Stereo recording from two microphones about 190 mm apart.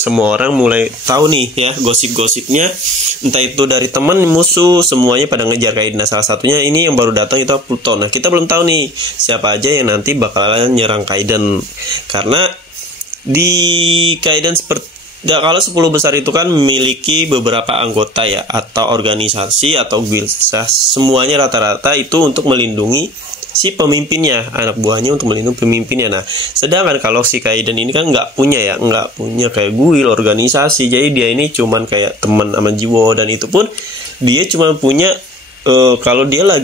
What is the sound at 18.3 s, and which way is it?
Speech, 20° right (ahead or behind).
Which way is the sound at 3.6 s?
15° right (ahead or behind).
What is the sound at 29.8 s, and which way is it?
Speech, centre (ahead or behind).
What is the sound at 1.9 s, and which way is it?
Speech, 35° right (ahead or behind).